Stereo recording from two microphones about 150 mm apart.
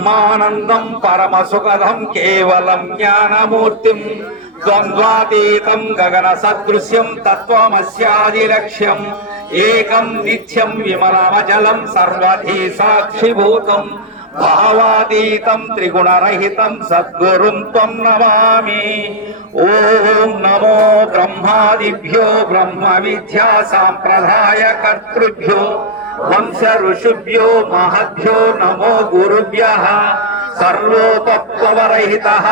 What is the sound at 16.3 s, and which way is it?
A man's voice, 55° right (ahead or behind).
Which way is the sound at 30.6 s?
60° right (ahead or behind).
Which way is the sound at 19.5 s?
60° right (ahead or behind).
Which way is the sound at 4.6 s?
45° right (ahead or behind).